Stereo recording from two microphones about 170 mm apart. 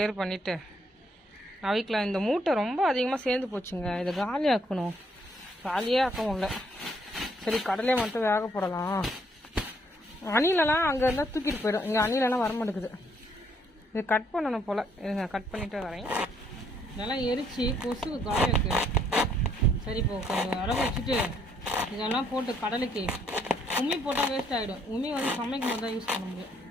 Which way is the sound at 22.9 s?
5° right (ahead or behind).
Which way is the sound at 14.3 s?
Centre (ahead or behind).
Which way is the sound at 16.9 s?
25° left (ahead or behind).